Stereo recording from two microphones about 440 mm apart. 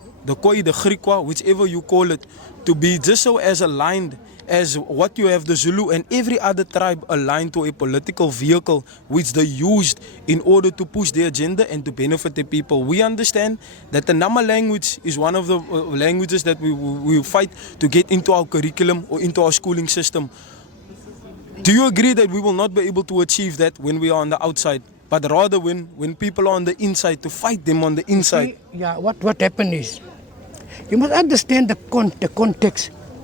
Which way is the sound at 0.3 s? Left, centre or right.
Left.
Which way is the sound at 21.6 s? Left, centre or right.
Left.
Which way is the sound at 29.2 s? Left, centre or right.
Centre.